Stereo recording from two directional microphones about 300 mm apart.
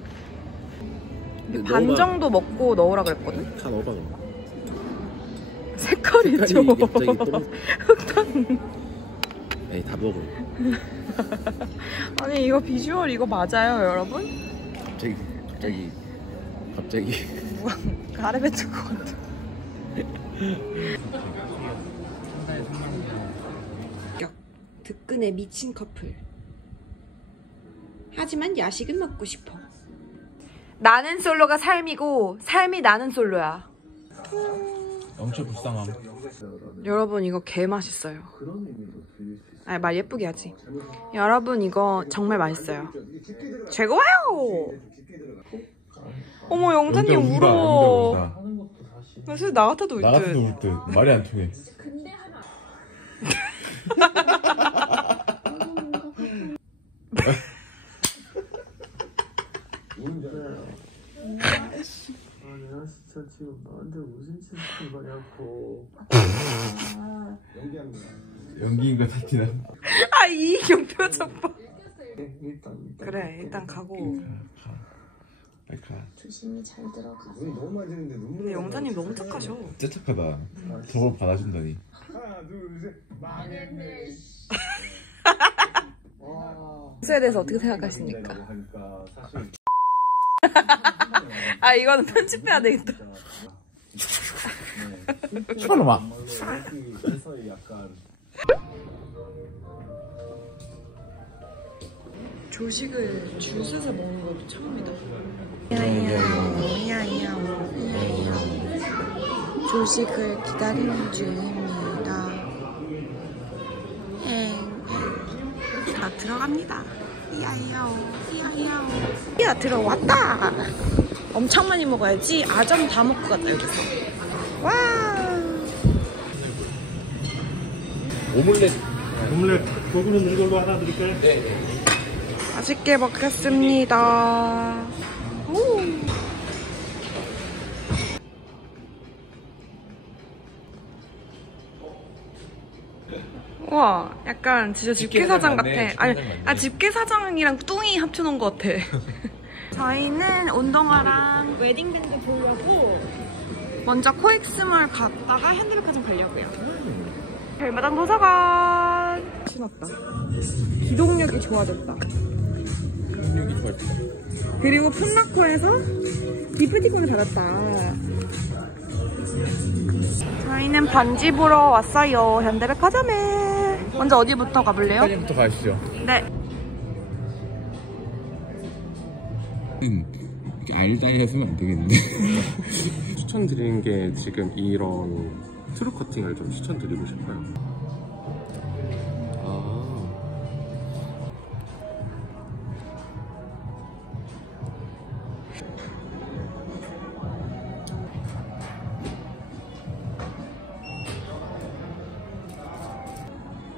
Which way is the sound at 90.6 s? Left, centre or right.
Centre.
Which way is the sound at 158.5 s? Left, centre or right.
Centre.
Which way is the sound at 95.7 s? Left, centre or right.
Centre.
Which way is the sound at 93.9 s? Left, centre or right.
Centre.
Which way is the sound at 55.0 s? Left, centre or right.
Left.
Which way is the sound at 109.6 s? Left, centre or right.
Centre.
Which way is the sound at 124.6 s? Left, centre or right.
Centre.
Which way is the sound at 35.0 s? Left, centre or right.
Centre.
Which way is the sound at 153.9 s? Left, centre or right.
Centre.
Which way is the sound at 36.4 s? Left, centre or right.
Centre.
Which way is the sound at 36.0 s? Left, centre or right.
Centre.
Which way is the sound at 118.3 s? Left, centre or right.
Centre.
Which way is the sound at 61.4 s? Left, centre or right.
Centre.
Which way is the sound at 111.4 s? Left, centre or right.
Centre.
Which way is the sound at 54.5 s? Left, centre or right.
Centre.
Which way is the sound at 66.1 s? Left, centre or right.
Centre.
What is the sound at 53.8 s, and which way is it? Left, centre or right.
Speech, centre.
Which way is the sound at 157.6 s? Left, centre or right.
Centre.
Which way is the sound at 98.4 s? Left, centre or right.
Centre.